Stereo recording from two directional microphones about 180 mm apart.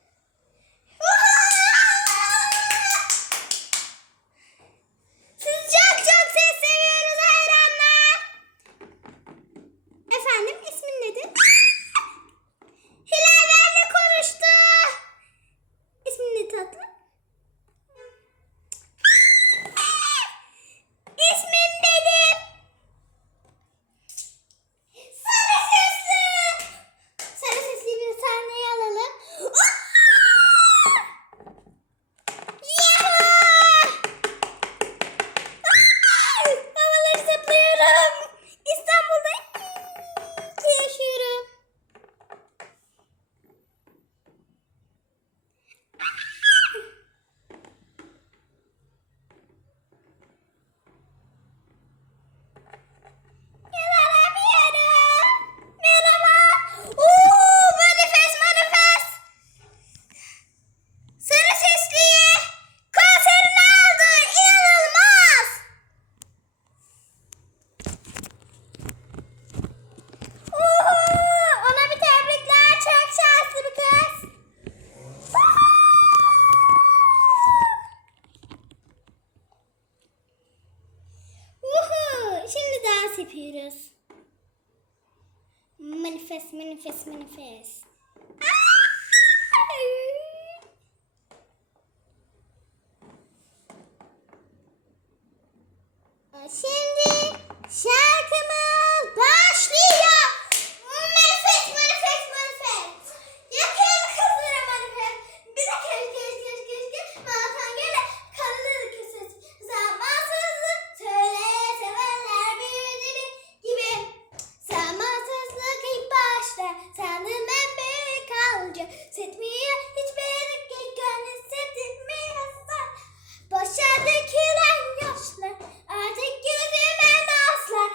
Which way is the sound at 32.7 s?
25° right (ahead or behind).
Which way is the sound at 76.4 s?
45° left (ahead or behind).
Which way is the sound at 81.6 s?
40° right (ahead or behind).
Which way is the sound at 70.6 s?
20° right (ahead or behind).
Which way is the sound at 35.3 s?
20° right (ahead or behind).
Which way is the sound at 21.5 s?
45° right (ahead or behind).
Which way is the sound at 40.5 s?
20° right (ahead or behind).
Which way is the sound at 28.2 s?
25° right (ahead or behind).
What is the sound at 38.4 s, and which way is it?
Hands, 10° right (ahead or behind).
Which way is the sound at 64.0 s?
10° right (ahead or behind).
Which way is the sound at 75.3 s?
15° right (ahead or behind).